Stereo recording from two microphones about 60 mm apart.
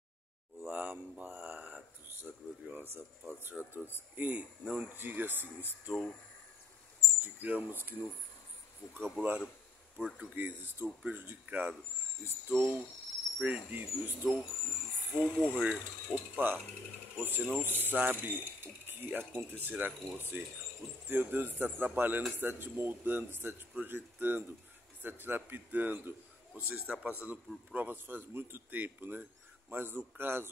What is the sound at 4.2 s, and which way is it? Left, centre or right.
Speech, right.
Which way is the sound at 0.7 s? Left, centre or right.
Right.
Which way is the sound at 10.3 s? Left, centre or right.
Right.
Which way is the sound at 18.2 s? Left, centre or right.
Right.